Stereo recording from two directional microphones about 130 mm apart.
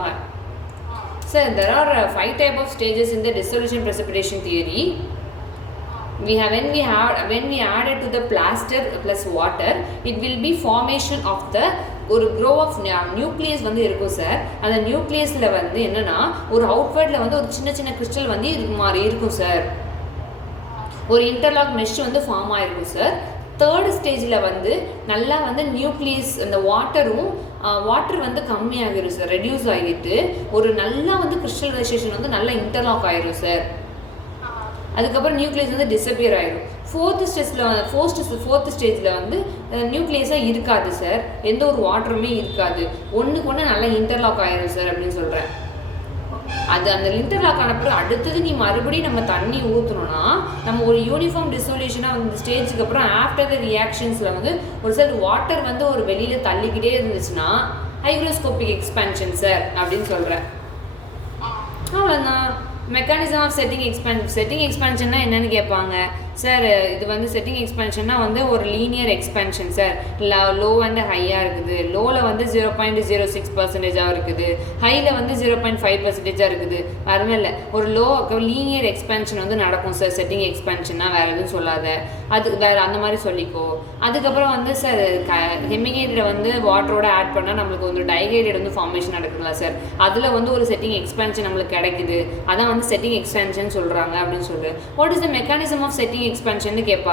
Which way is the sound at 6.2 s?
50° left (ahead or behind).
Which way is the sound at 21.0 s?
50° left (ahead or behind).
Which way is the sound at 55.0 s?
50° left (ahead or behind).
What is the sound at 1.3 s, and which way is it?
A woman's voice, 50° left (ahead or behind).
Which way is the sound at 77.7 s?
50° left (ahead or behind).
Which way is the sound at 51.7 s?
50° left (ahead or behind).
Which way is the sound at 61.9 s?
50° left (ahead or behind).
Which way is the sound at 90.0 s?
55° left (ahead or behind).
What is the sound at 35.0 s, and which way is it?
A woman's voice, 50° left (ahead or behind).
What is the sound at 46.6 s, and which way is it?
A woman's voice, 50° left (ahead or behind).